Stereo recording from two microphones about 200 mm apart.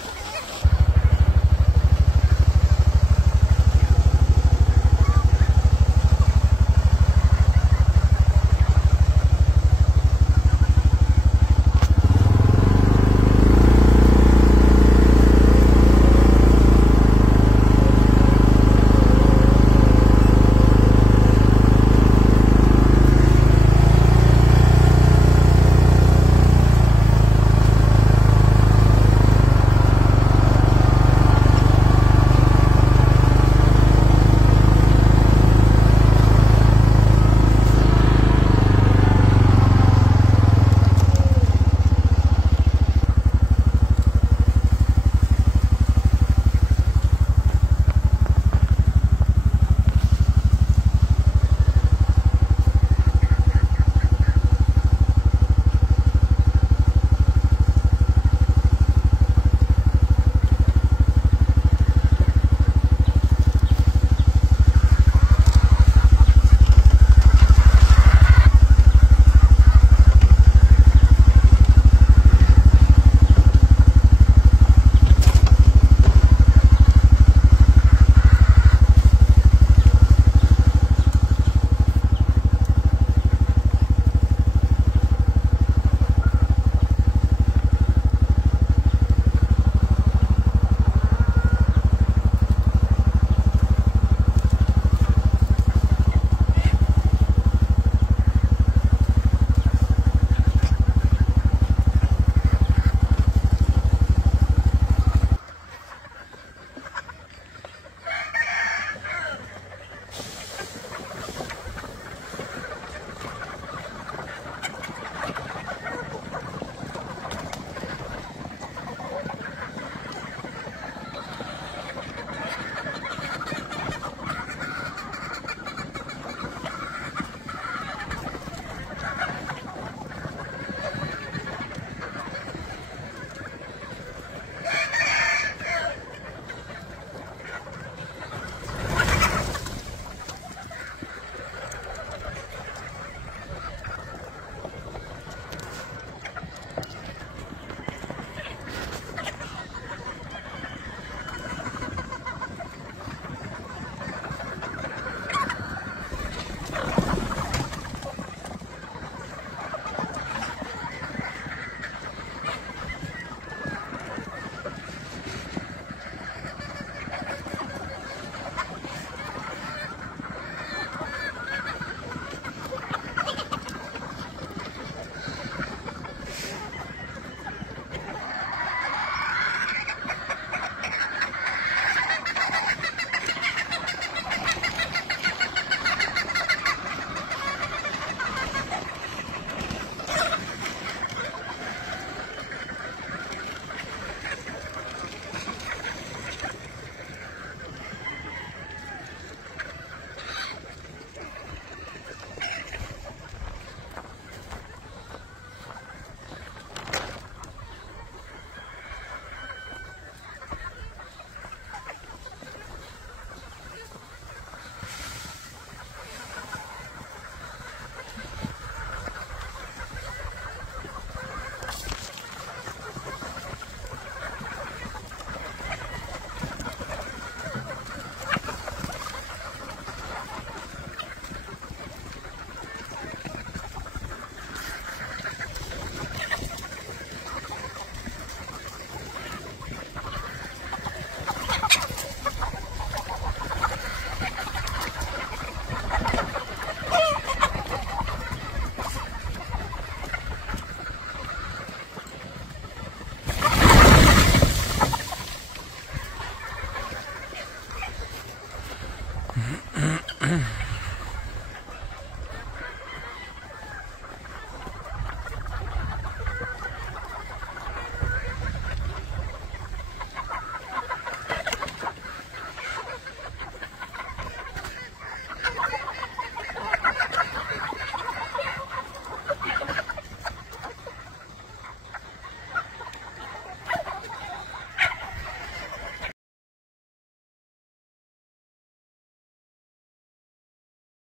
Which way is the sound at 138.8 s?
Centre (ahead or behind).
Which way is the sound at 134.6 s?
55° left (ahead or behind).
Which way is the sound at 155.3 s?
10° right (ahead or behind).